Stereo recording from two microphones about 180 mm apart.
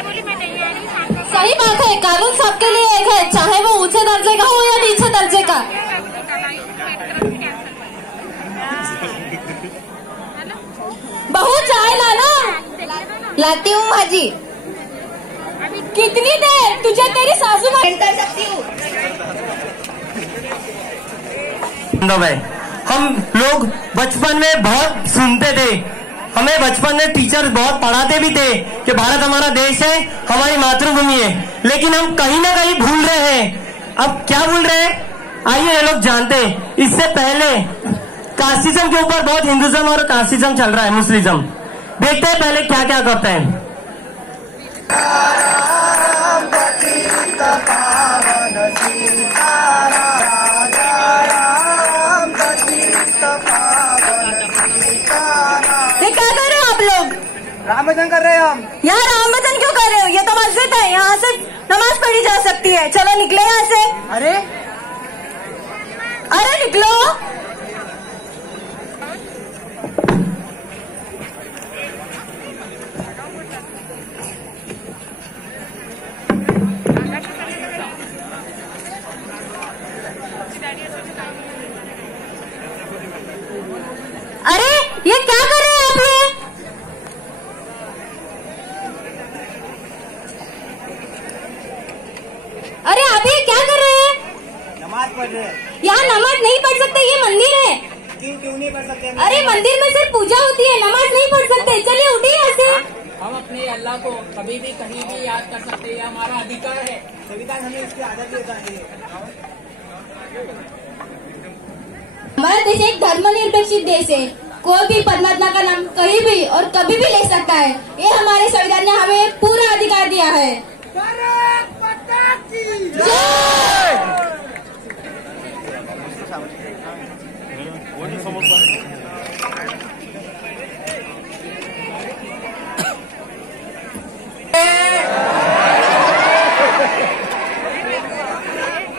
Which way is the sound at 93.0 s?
10° right (ahead or behind).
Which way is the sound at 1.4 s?
30° right (ahead or behind).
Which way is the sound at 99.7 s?
20° right (ahead or behind).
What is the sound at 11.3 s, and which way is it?
Chatter, 10° right (ahead or behind).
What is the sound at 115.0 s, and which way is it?
Speech, 30° right (ahead or behind).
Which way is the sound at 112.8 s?
30° right (ahead or behind).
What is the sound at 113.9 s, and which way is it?
A woman's voice, 70° right (ahead or behind).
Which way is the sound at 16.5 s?
5° right (ahead or behind).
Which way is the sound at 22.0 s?
5° left (ahead or behind).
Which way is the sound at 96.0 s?
Centre (ahead or behind).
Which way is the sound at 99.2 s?
10° right (ahead or behind).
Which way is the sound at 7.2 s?
25° right (ahead or behind).